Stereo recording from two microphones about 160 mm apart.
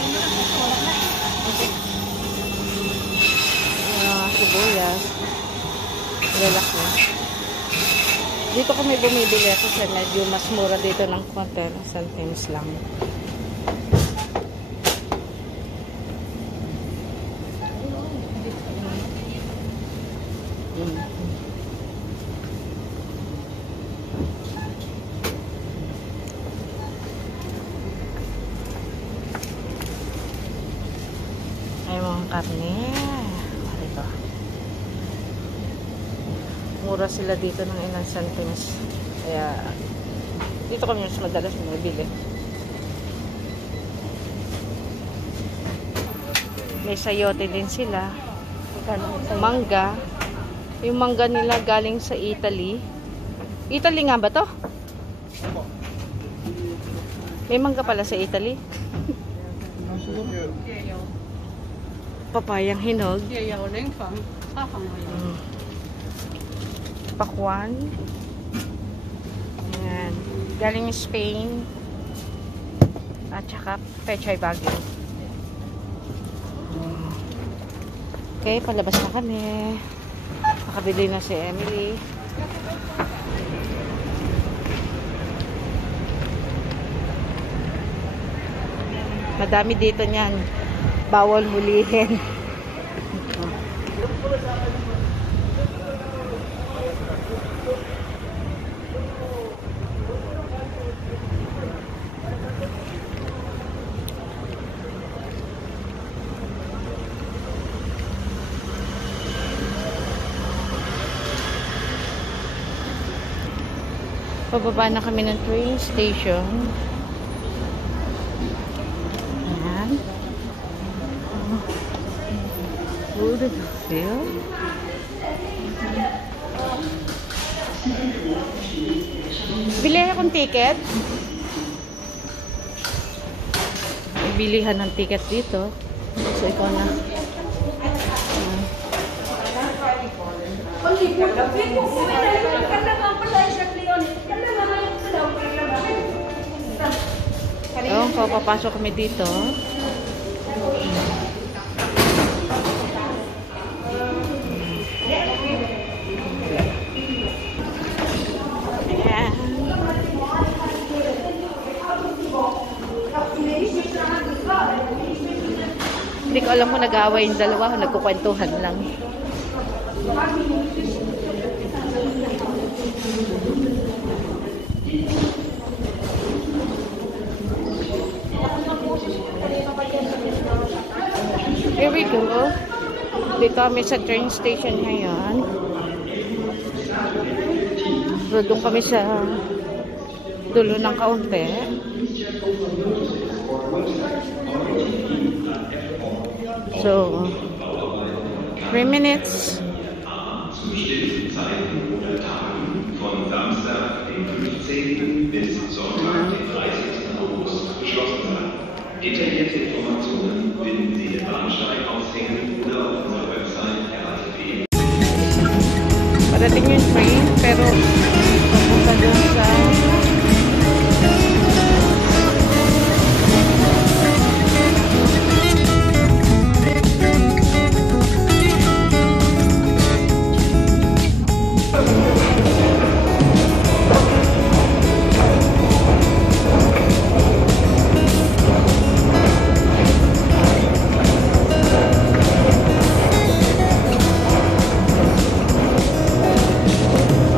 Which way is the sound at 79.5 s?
15° right (ahead or behind).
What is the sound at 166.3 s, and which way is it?
A woman's voice, 5° right (ahead or behind).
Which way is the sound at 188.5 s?
10° right (ahead or behind).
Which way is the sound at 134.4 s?
10° right (ahead or behind).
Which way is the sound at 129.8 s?
10° right (ahead or behind).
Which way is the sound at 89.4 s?
10° right (ahead or behind).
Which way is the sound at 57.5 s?
10° right (ahead or behind).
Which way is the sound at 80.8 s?
10° right (ahead or behind).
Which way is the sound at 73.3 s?
5° right (ahead or behind).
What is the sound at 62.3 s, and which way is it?
Speech, 5° left (ahead or behind).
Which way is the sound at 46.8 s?
10° right (ahead or behind).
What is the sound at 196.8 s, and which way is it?
A woman's voice, 15° right (ahead or behind).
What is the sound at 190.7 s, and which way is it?
A woman's voice, 15° right (ahead or behind).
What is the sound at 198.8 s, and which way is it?
A woman's voice, 10° right (ahead or behind).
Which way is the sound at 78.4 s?
15° right (ahead or behind).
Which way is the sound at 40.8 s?
30° right (ahead or behind).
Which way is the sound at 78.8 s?
30° right (ahead or behind).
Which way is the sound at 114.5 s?
10° right (ahead or behind).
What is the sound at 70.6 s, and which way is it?
Speech, 5° left (ahead or behind).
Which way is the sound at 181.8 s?
10° right (ahead or behind).